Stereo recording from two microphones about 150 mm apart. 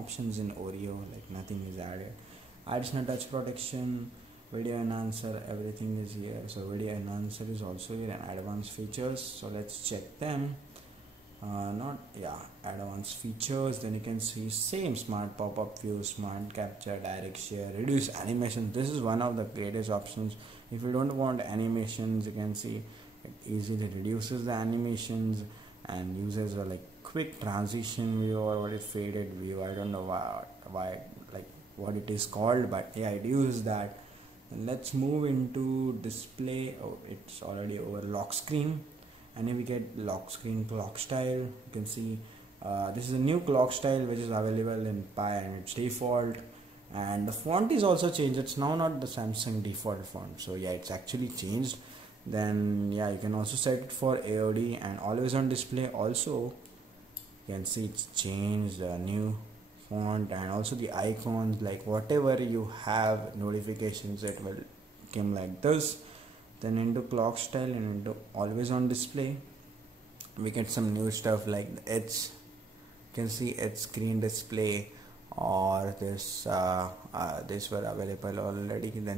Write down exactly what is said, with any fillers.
options in Oreo, like nothing is added. Additional touch protection, video enhancer, everything is here. So video enhancer is also here, and advanced features. So let's check them. Uh, not yeah advanced features. Then you can see same smart pop-up view, smart capture, direct share, reduce animation. This is one of the greatest options. If you don't want animations, you can see it easily reduces the animations and uses a like quick transition view or what is faded view. I don't know why why like what it is called, but yeah, it uses that. And let's move into display. Oh, it's already over lock screen. And if we get lock screen clock style, you can see uh, this is a new clock style which is available in Pi and it's default, and the font is also changed. It's now not the Samsung default font, so yeah, it's actually changed. Then yeah, you can also set it for A O D and always on display. Also you can see it's changed, a new font, and also the icons, like whatever you have notifications, it will come like this. Then into clock style and into always on display, we get some new stuff like the edge. You can see edge screen display, or this uh, uh, this were available already. Then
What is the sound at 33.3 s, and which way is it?
Speech, 50° right (ahead or behind).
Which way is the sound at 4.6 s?
35° right (ahead or behind).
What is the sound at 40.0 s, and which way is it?
Speech, 40° right (ahead or behind).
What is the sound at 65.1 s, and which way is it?
Speech, 45° right (ahead or behind).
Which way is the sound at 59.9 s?
35° right (ahead or behind).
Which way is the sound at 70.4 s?
30° right (ahead or behind).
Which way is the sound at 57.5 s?
30° right (ahead or behind).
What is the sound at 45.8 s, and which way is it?
Speech, 40° right (ahead or behind).